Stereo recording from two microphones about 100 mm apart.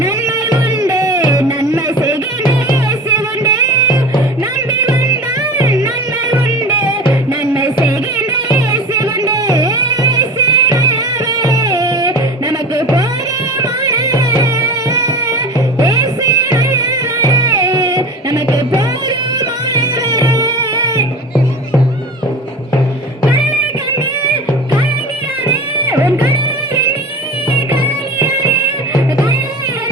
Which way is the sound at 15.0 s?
35° right (ahead or behind).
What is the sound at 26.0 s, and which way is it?
Music, 20° right (ahead or behind).